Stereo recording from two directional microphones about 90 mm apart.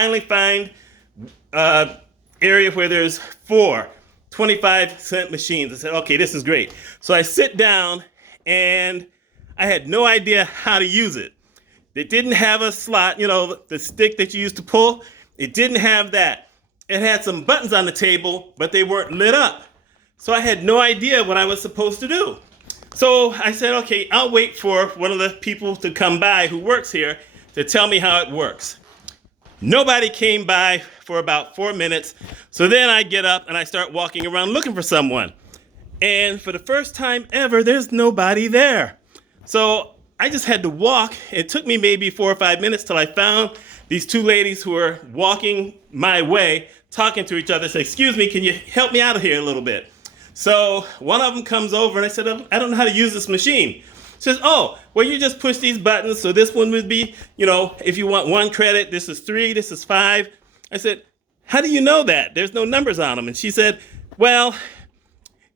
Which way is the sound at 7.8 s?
25° right (ahead or behind).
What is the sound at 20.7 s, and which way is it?
A man's voice, 15° right (ahead or behind).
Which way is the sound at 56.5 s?
15° right (ahead or behind).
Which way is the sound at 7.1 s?
40° right (ahead or behind).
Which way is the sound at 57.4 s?
30° right (ahead or behind).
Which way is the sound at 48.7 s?
35° right (ahead or behind).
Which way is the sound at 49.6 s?
40° right (ahead or behind).